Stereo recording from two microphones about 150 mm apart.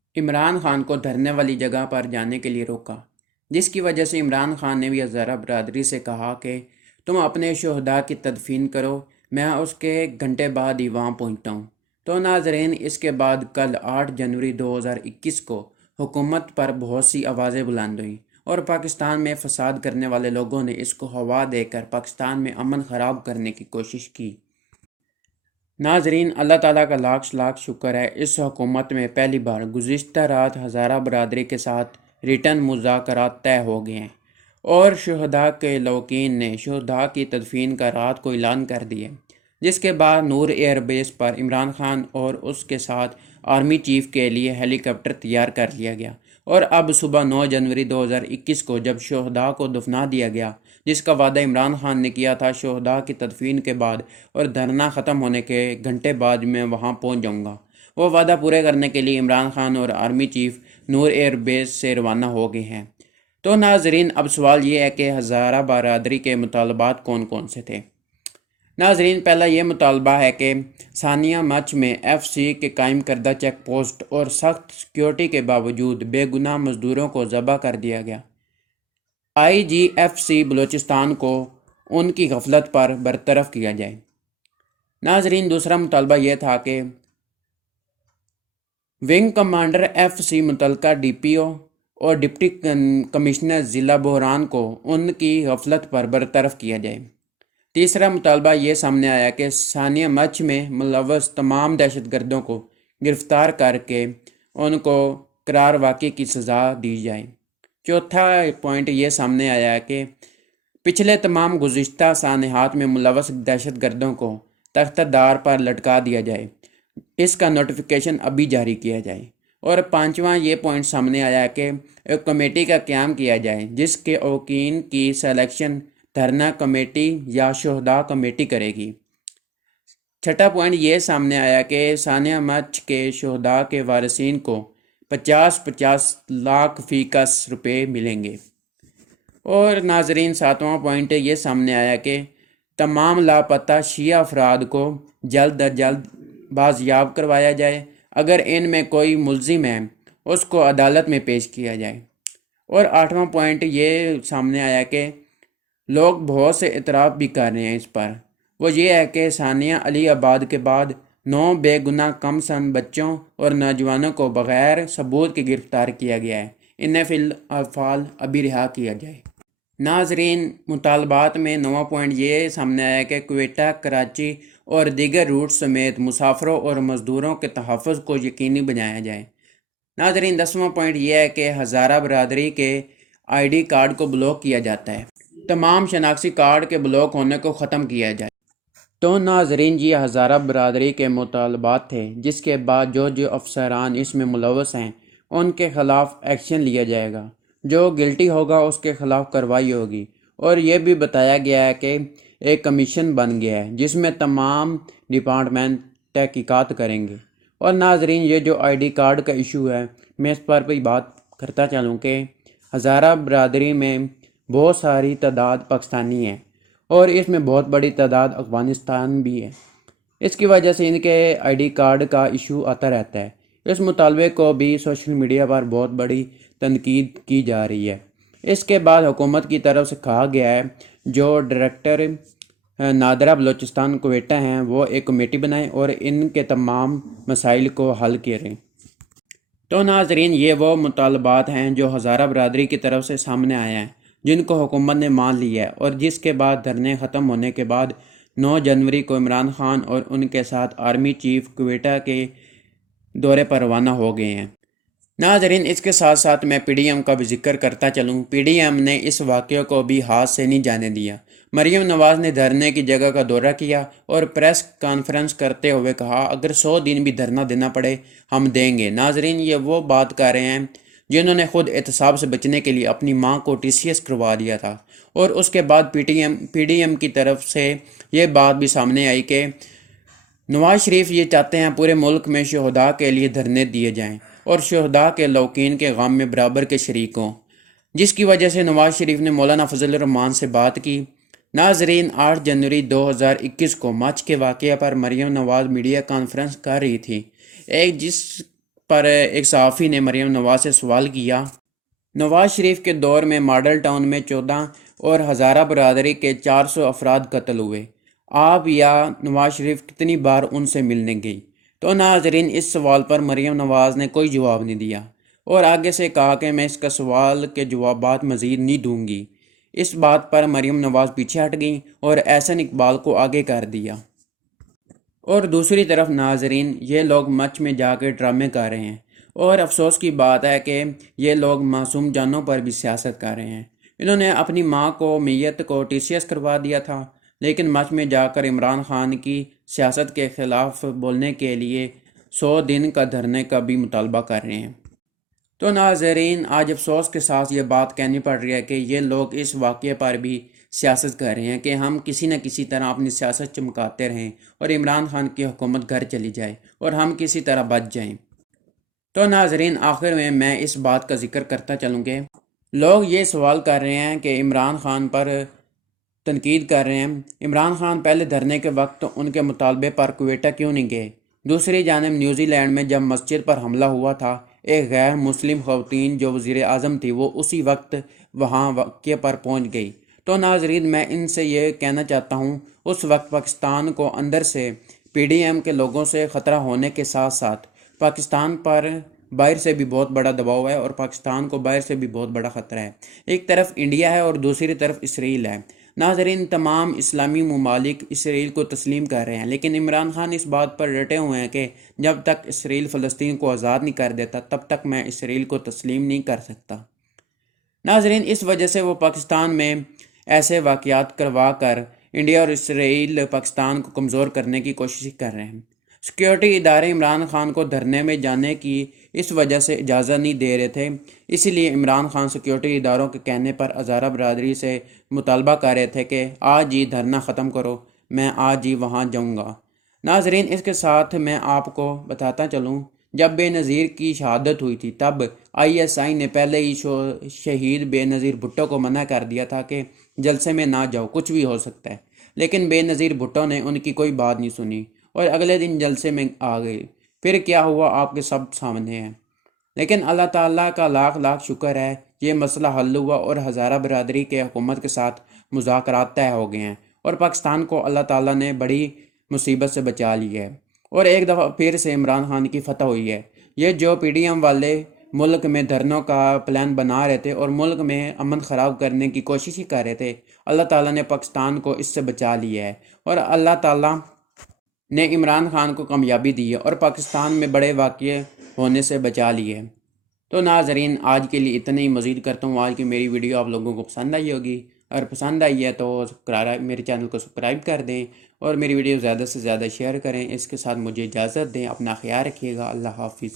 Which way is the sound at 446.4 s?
50° right (ahead or behind).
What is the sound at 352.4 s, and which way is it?
Speech, 55° right (ahead or behind).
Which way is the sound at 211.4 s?
35° right (ahead or behind).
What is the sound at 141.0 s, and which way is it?
A man's voice, 50° right (ahead or behind).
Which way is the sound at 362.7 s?
45° right (ahead or behind).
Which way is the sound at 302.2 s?
45° right (ahead or behind).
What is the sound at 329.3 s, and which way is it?
Speech, 50° right (ahead or behind).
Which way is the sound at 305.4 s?
45° right (ahead or behind).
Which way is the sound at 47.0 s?
50° right (ahead or behind).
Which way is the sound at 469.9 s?
45° right (ahead or behind).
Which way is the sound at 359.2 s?
55° right (ahead or behind).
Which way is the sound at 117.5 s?
45° right (ahead or behind).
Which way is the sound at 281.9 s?
55° right (ahead or behind).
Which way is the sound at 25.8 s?
50° right (ahead or behind).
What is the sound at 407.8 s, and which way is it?
Speech, 50° right (ahead or behind).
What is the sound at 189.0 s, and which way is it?
Speech, 35° right (ahead or behind).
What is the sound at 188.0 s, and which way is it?
Speech, 60° right (ahead or behind).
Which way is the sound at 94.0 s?
45° right (ahead or behind).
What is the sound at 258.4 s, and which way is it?
Speech, 55° right (ahead or behind).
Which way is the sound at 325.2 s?
50° right (ahead or behind).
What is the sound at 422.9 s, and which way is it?
Speech, 45° right (ahead or behind).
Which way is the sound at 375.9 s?
45° right (ahead or behind).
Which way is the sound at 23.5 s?
50° right (ahead or behind).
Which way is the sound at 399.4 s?
45° right (ahead or behind).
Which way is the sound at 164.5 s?
50° right (ahead or behind).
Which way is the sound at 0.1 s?
50° right (ahead or behind).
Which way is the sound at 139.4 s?
50° right (ahead or behind).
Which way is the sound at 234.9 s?
40° right (ahead or behind).